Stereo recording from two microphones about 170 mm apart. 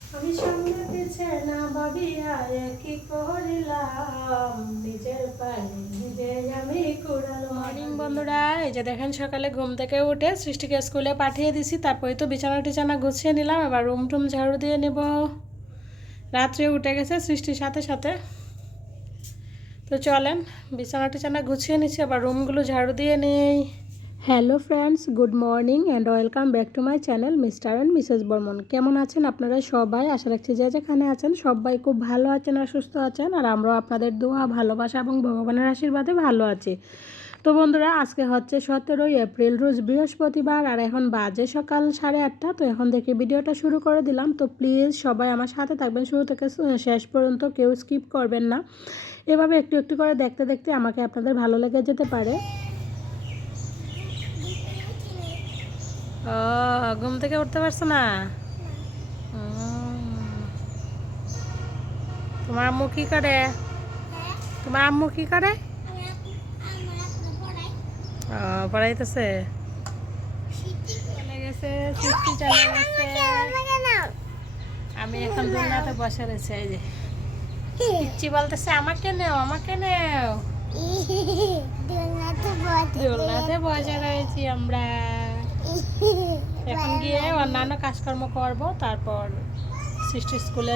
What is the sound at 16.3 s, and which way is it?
A woman's voice, centre (ahead or behind).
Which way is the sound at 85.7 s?
15° right (ahead or behind).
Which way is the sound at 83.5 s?
Centre (ahead or behind).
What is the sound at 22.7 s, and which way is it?
Speech, centre (ahead or behind).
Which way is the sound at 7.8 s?
5° left (ahead or behind).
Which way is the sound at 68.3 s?
15° right (ahead or behind).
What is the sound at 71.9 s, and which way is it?
A child's voice, 35° right (ahead or behind).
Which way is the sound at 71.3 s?
Centre (ahead or behind).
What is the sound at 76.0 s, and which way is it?
A woman's voice, 5° left (ahead or behind).